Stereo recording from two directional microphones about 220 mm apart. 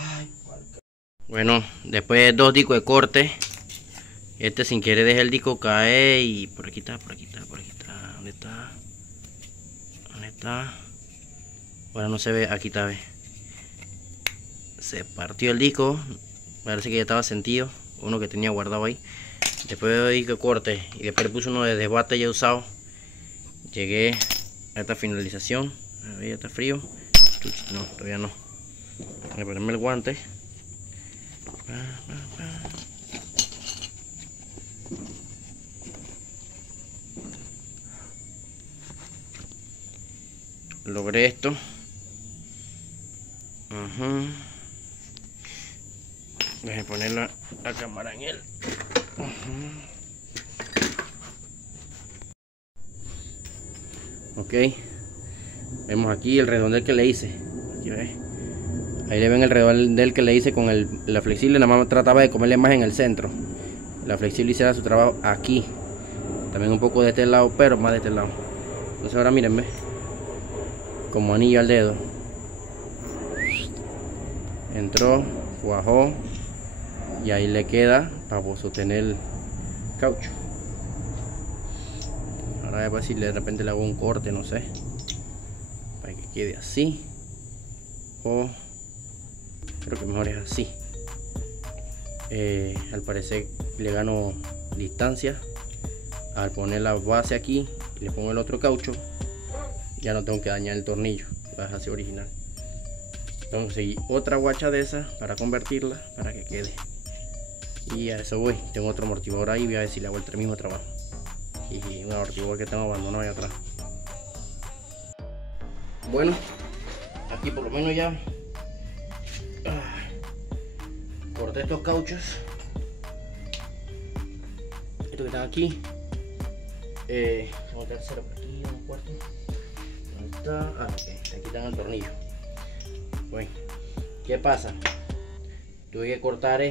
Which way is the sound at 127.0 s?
55° right (ahead or behind).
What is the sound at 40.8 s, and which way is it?
Speech, 15° right (ahead or behind).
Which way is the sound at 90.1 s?
50° right (ahead or behind).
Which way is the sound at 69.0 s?
55° right (ahead or behind).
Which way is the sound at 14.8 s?
10° right (ahead or behind).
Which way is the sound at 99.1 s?
Centre (ahead or behind).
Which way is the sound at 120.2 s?
Centre (ahead or behind).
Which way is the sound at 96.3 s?
55° right (ahead or behind).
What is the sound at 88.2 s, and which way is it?
Speech, 55° right (ahead or behind).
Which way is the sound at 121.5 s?
50° right (ahead or behind).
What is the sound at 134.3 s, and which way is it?
Speech, 50° right (ahead or behind).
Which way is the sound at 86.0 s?
45° right (ahead or behind).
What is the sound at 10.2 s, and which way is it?
Speech, 10° right (ahead or behind).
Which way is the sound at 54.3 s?
50° right (ahead or behind).